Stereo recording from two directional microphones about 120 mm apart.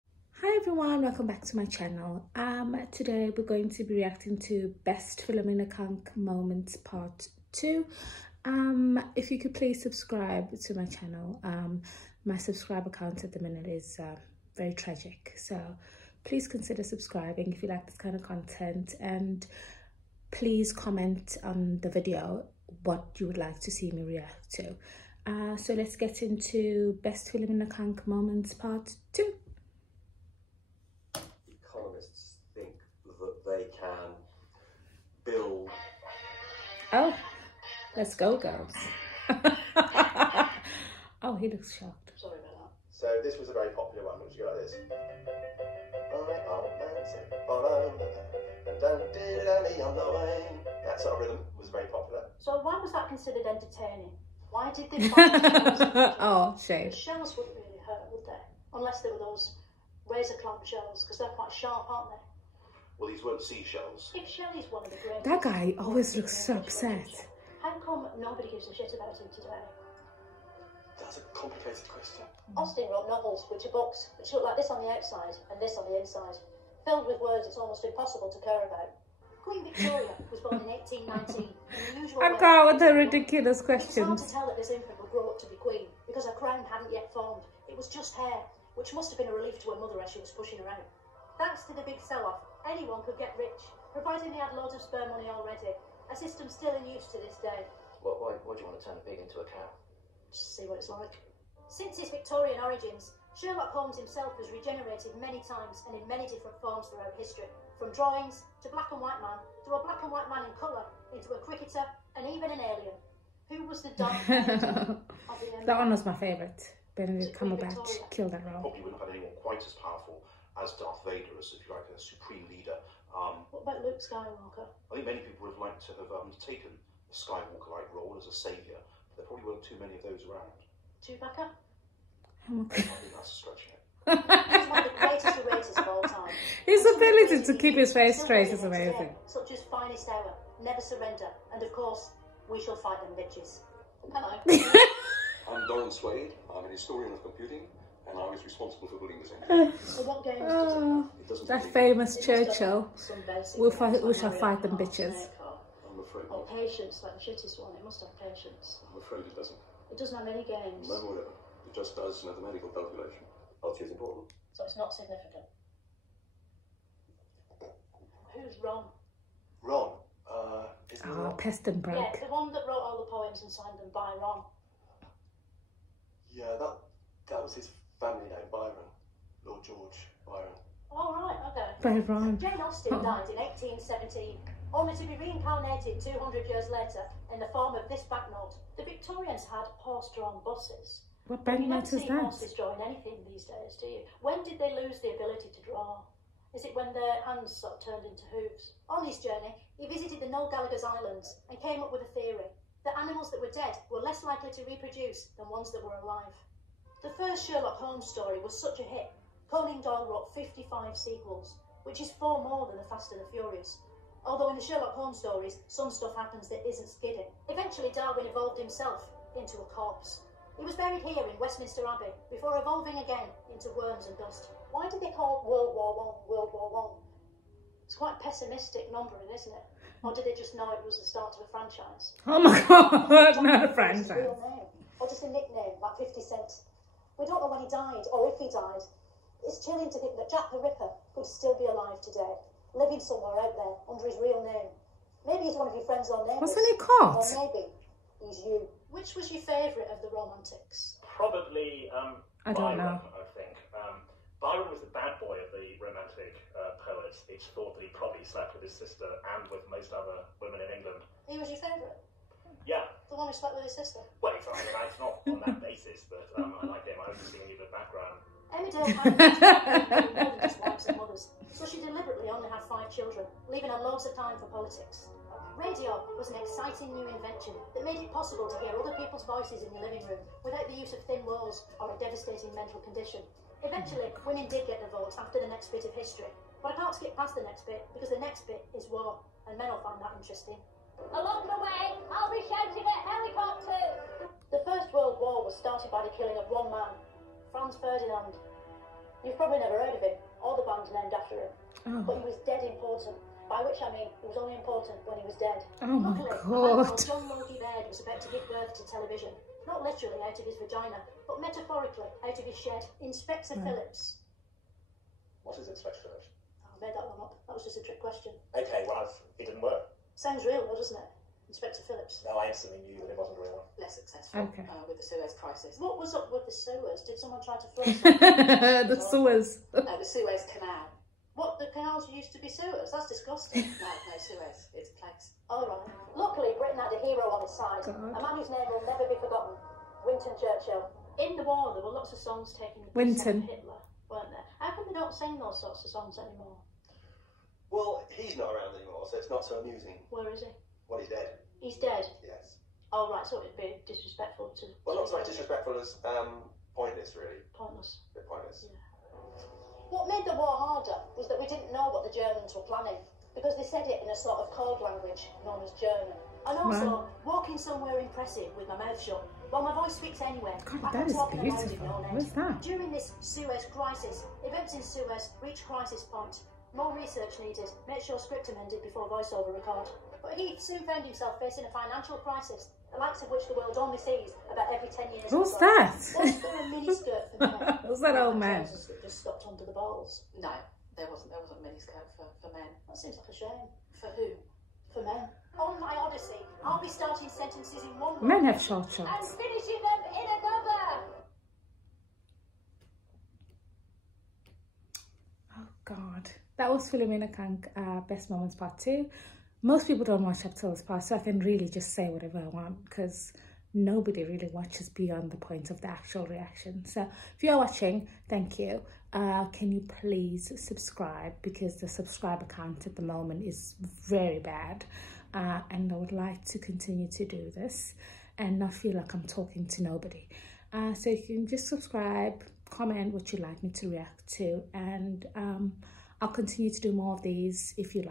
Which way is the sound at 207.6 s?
25° left (ahead or behind).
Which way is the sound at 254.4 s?
25° left (ahead or behind).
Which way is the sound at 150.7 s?
25° right (ahead or behind).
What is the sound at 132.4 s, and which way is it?
A woman's voice, 20° right (ahead or behind).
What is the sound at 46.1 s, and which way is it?
Music, 25° left (ahead or behind).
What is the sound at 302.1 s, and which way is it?
A woman's voice, 25° left (ahead or behind).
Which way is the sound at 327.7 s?
25° right (ahead or behind).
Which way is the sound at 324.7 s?
25° left (ahead or behind).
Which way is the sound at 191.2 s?
20° right (ahead or behind).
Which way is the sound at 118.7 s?
25° left (ahead or behind).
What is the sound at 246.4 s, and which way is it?
A woman's voice, 25° right (ahead or behind).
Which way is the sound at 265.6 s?
25° left (ahead or behind).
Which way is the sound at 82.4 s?
25° right (ahead or behind).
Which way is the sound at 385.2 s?
25° right (ahead or behind).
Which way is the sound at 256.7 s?
25° left (ahead or behind).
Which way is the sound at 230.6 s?
25° left (ahead or behind).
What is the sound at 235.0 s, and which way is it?
A woman's voice, 25° left (ahead or behind).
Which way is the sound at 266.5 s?
25° right (ahead or behind).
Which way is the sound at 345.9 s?
25° left (ahead or behind).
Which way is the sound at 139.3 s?
25° left (ahead or behind).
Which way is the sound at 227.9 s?
25° left (ahead or behind).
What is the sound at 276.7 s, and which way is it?
A woman's voice, 25° left (ahead or behind).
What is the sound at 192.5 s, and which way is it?
A woman's voice, 25° left (ahead or behind).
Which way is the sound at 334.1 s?
25° left (ahead or behind).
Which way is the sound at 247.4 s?
25° left (ahead or behind).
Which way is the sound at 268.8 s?
25° right (ahead or behind).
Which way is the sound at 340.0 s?
25° left (ahead or behind).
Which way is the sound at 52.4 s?
25° left (ahead or behind).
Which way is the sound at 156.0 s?
25° left (ahead or behind).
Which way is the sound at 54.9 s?
20° right (ahead or behind).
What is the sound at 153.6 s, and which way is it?
A woman's voice, 25° right (ahead or behind).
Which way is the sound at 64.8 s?
20° right (ahead or behind).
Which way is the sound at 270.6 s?
20° right (ahead or behind).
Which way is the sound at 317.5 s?
25° left (ahead or behind).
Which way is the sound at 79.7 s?
25° right (ahead or behind).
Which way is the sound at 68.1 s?
25° left (ahead or behind).